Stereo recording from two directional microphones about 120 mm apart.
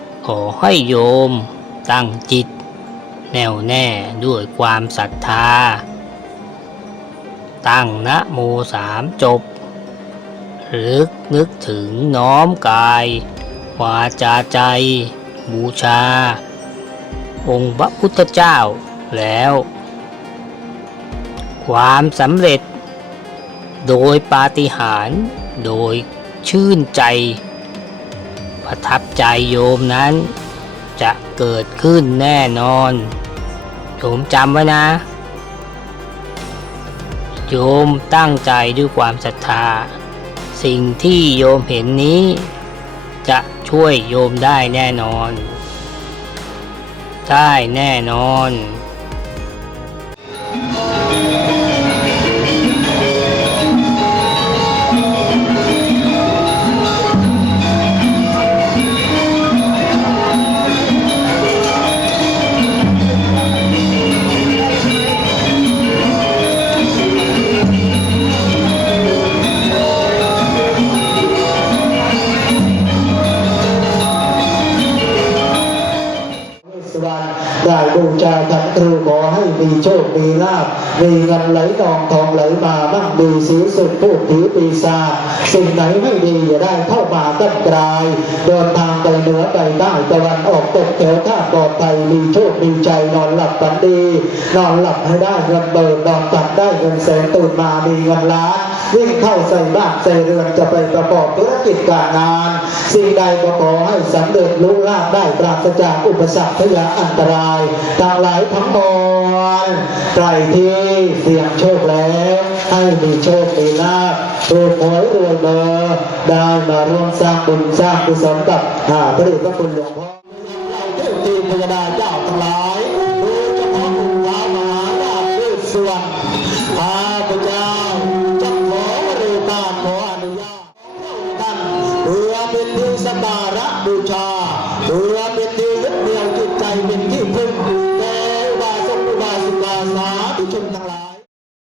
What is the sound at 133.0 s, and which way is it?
Music, 30° right (ahead or behind).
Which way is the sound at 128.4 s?
25° right (ahead or behind).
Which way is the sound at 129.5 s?
25° right (ahead or behind).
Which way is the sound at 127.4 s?
25° right (ahead or behind).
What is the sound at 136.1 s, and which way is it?
Music, 30° right (ahead or behind).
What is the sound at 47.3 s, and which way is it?
Speech, 5° right (ahead or behind).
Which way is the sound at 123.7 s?
30° right (ahead or behind).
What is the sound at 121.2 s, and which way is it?
Music, 30° right (ahead or behind).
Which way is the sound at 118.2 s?
30° right (ahead or behind).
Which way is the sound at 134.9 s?
30° right (ahead or behind).